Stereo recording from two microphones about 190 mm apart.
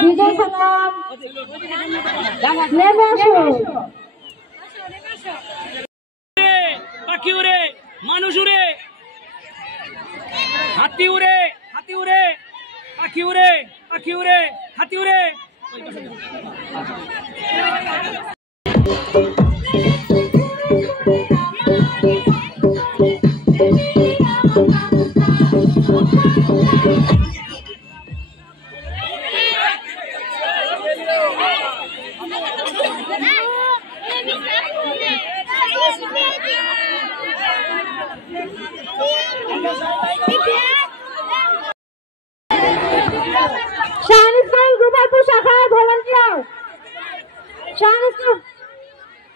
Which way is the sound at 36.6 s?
50° right (ahead or behind).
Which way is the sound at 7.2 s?
85° right.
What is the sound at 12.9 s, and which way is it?
A man's voice, 60° right (ahead or behind).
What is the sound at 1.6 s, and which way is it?
Speech, 30° left (ahead or behind).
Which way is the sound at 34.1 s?
25° right (ahead or behind).